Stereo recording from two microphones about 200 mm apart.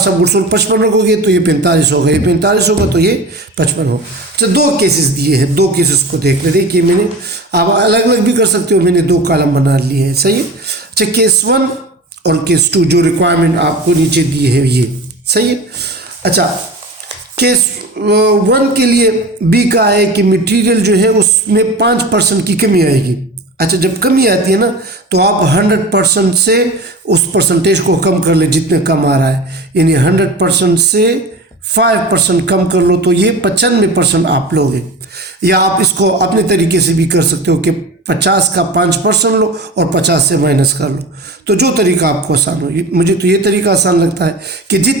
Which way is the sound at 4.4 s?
55° right (ahead or behind).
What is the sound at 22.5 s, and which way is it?
A woman's voice, 50° right (ahead or behind).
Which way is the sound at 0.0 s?
55° right (ahead or behind).